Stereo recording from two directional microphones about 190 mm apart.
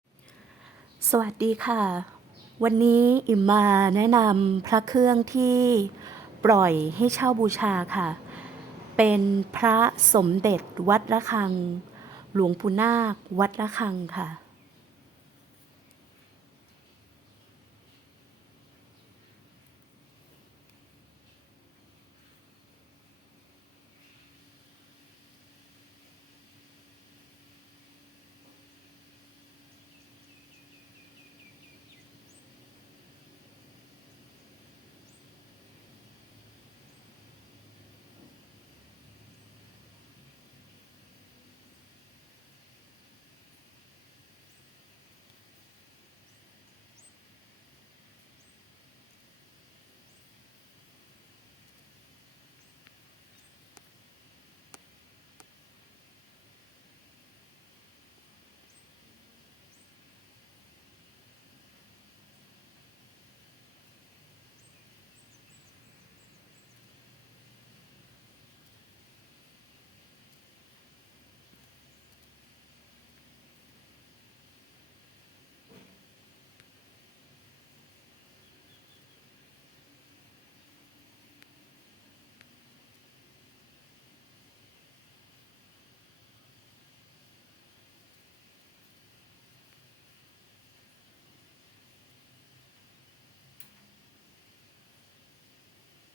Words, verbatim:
สวัสดีค่ะ วันนี้อิ่มมาแนะนำพระเครื่องที่ปล่อยให้เช่าบูชาค่ะ เป็นพระสมเด็จวัดระฆัง หลวงปู่นาควัดระฆังค่ะ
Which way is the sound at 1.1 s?
10° right (ahead or behind).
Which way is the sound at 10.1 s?
25° right (ahead or behind).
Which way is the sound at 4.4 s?
30° right (ahead or behind).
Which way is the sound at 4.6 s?
20° right (ahead or behind).